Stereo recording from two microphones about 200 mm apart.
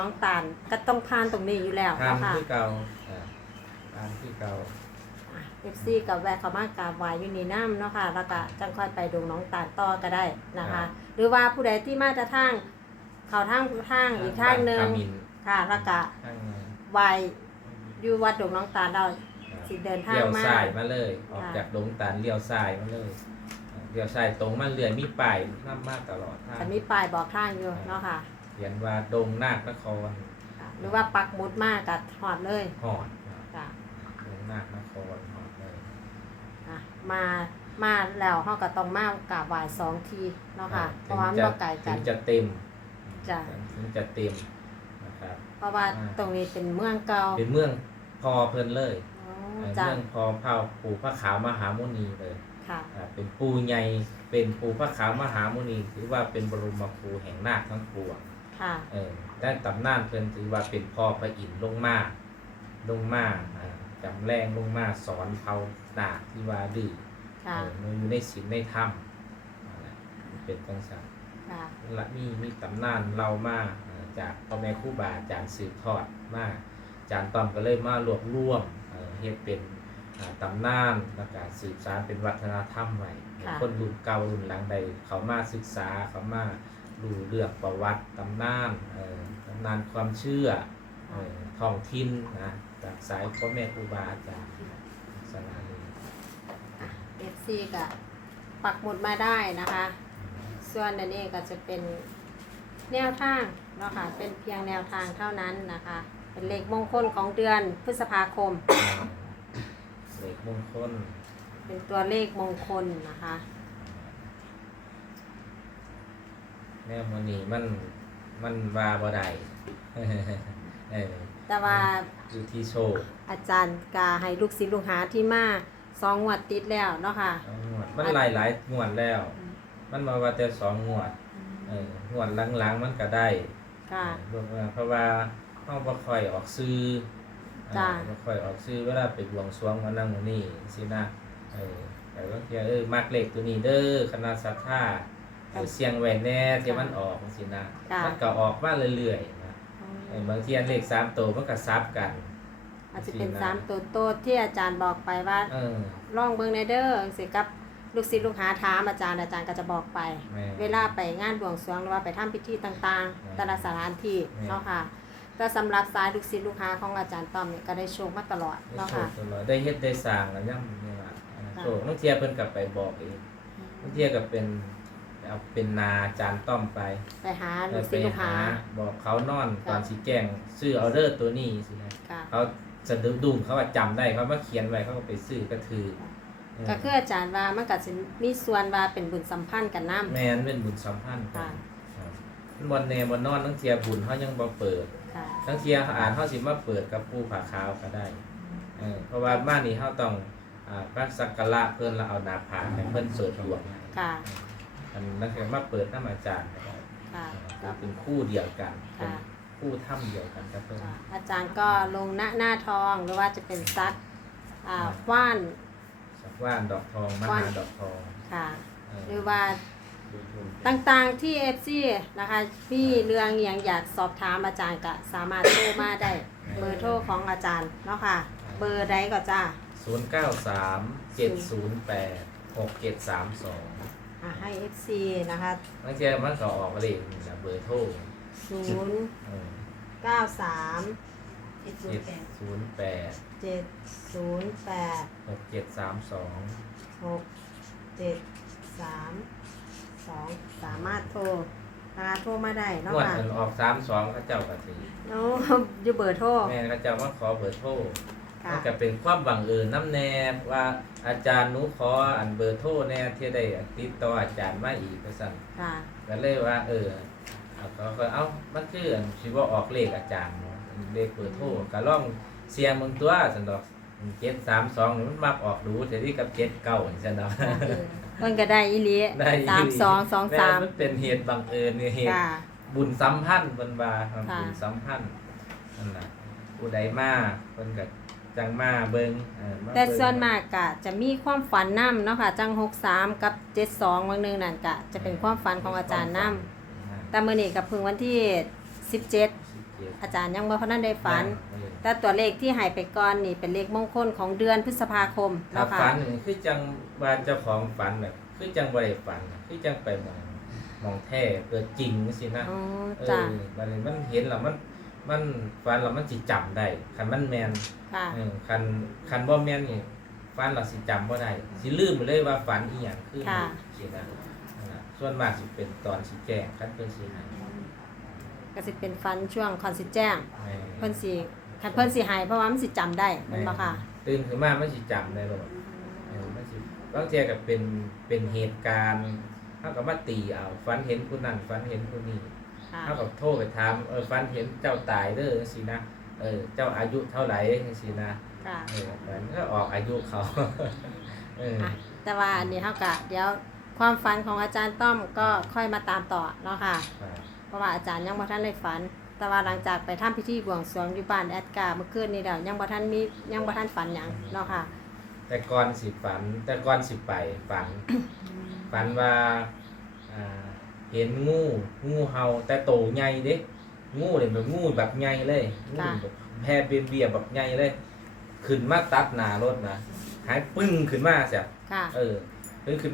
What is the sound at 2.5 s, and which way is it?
Speech, 5° right (ahead or behind).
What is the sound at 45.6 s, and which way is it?
A woman's voice, 5° left (ahead or behind).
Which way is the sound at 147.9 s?
5° left (ahead or behind).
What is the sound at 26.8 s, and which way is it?
A woman's voice, 10° left (ahead or behind).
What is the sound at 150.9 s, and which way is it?
A woman's voice, centre (ahead or behind).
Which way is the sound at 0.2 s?
10° left (ahead or behind).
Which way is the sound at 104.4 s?
Centre (ahead or behind).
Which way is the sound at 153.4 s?
5° left (ahead or behind).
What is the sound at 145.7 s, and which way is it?
A woman's voice, centre (ahead or behind).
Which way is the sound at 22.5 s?
5° right (ahead or behind).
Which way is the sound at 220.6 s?
5° left (ahead or behind).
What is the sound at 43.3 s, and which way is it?
A woman's voice, 10° left (ahead or behind).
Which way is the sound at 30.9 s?
5° left (ahead or behind).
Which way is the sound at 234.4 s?
5° left (ahead or behind).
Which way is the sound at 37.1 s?
5° left (ahead or behind).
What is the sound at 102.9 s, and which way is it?
A woman's voice, 5° left (ahead or behind).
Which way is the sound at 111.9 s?
10° left (ahead or behind).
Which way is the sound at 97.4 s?
10° left (ahead or behind).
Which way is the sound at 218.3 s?
5° left (ahead or behind).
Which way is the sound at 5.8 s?
10° left (ahead or behind).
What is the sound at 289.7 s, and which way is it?
A woman's voice, centre (ahead or behind).